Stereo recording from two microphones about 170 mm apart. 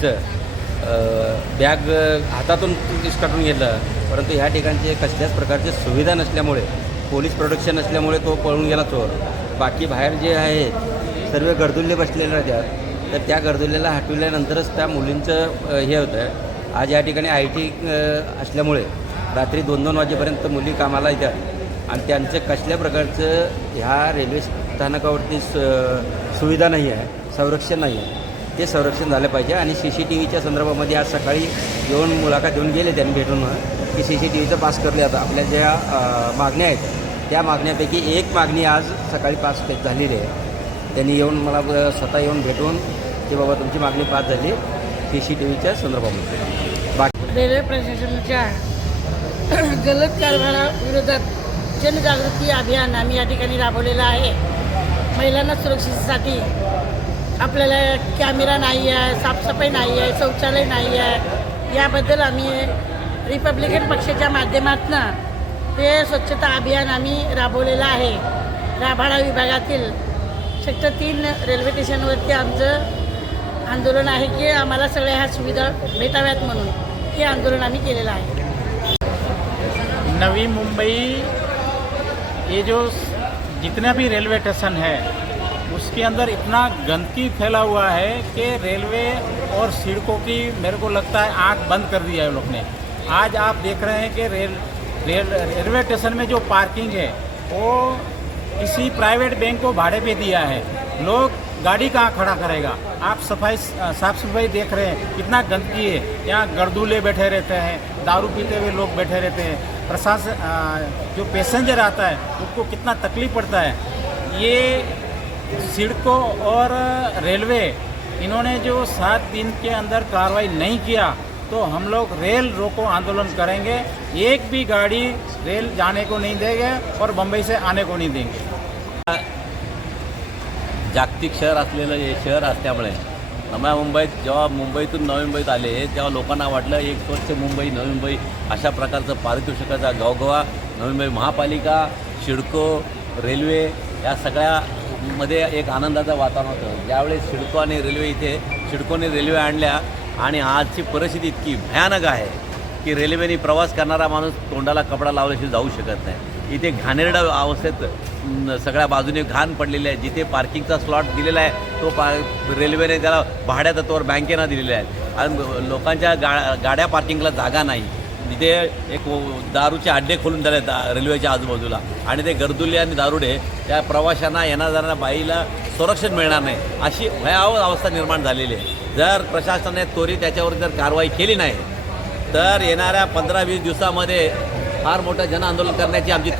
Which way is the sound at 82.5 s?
10° right (ahead or behind).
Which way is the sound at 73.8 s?
Centre (ahead or behind).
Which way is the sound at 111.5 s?
Centre (ahead or behind).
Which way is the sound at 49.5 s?
5° right (ahead or behind).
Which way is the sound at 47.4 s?
Centre (ahead or behind).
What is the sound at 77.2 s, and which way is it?
Speech, 5° right (ahead or behind).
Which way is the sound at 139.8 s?
Centre (ahead or behind).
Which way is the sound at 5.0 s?
15° right (ahead or behind).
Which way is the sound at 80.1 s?
5° right (ahead or behind).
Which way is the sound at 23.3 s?
15° right (ahead or behind).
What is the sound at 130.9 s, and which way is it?
Speech, centre (ahead or behind).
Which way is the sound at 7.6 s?
10° right (ahead or behind).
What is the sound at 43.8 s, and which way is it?
Speech, 15° right (ahead or behind).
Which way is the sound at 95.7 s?
Centre (ahead or behind).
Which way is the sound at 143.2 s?
10° left (ahead or behind).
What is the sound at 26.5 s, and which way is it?
A man's voice, 15° right (ahead or behind).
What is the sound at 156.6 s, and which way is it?
A man's voice, centre (ahead or behind).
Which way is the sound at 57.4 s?
Centre (ahead or behind).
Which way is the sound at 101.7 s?
Centre (ahead or behind).